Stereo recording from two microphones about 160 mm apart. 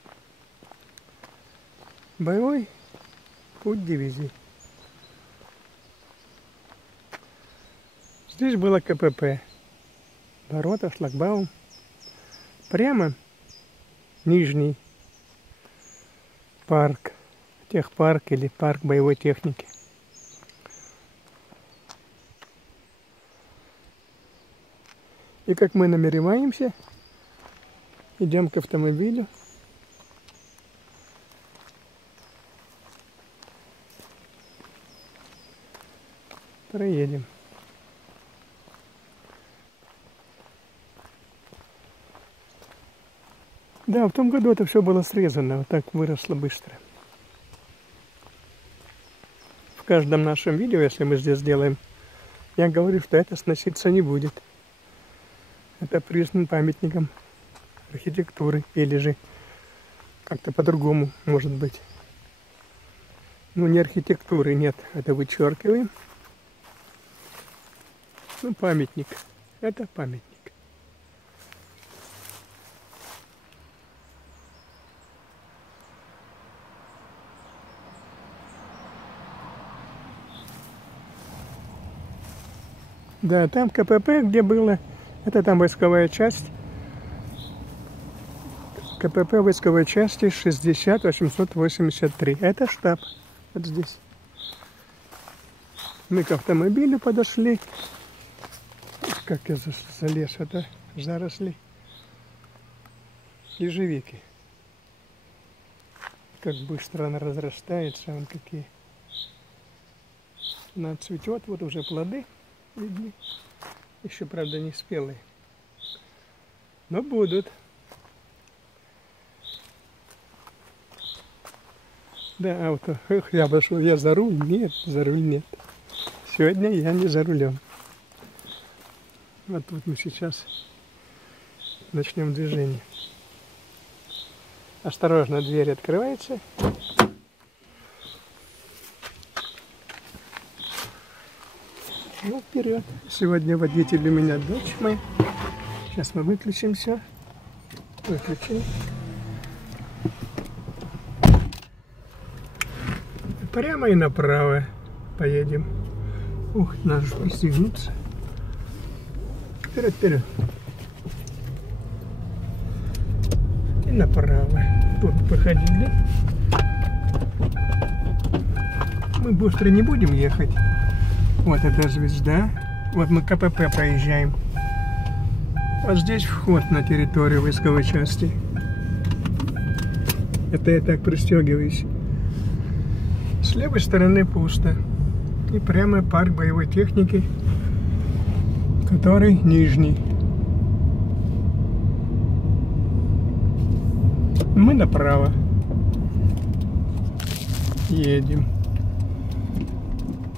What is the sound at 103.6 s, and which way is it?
Speech, 5° right (ahead or behind).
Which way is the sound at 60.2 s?
25° right (ahead or behind).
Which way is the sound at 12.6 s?
15° right (ahead or behind).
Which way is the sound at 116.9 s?
5° right (ahead or behind).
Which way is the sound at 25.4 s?
20° right (ahead or behind).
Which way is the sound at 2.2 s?
15° right (ahead or behind).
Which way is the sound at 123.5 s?
30° right (ahead or behind).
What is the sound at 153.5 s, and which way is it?
Speech, 5° right (ahead or behind).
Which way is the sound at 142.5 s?
35° right (ahead or behind).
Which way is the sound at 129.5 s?
10° right (ahead or behind).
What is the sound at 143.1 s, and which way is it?
Speech, 15° right (ahead or behind).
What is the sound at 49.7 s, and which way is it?
Speech, 15° right (ahead or behind).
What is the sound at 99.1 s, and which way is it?
Speech, 15° right (ahead or behind).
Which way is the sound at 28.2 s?
35° right (ahead or behind).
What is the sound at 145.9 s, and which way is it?
Speech, 15° right (ahead or behind).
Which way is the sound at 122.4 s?
10° right (ahead or behind).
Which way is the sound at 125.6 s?
15° right (ahead or behind).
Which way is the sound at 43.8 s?
10° right (ahead or behind).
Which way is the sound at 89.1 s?
15° right (ahead or behind).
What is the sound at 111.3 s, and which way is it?
Speech, 10° right (ahead or behind).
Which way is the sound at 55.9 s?
15° right (ahead or behind).